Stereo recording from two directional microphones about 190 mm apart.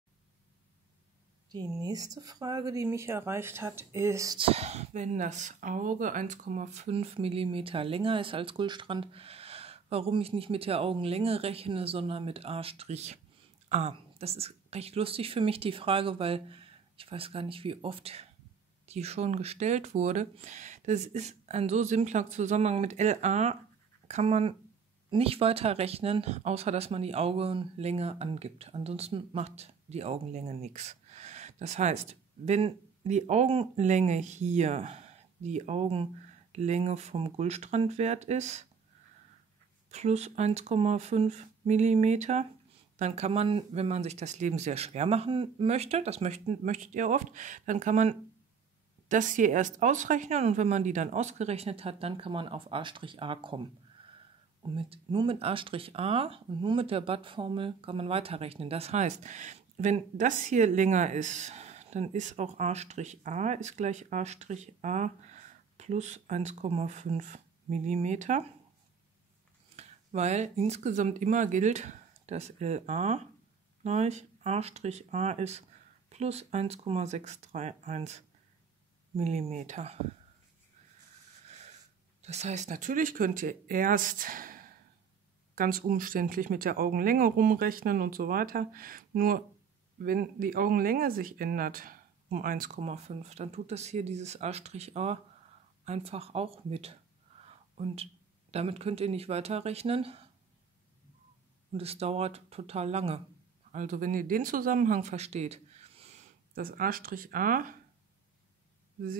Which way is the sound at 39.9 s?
35° right (ahead or behind).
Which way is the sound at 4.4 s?
30° right (ahead or behind).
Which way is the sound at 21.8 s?
35° right (ahead or behind).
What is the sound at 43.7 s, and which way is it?
Speech, 35° right (ahead or behind).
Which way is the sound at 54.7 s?
25° right (ahead or behind).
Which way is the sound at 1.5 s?
20° right (ahead or behind).